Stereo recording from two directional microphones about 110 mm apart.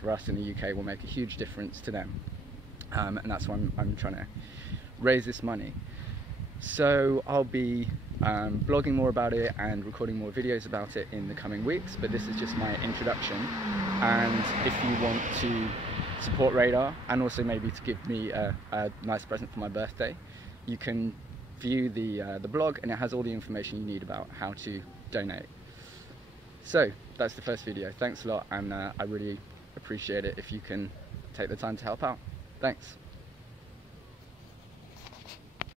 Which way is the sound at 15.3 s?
90° right.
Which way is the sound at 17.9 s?
20° right (ahead or behind).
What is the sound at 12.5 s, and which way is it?
Speech, 35° right (ahead or behind).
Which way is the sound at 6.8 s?
25° right (ahead or behind).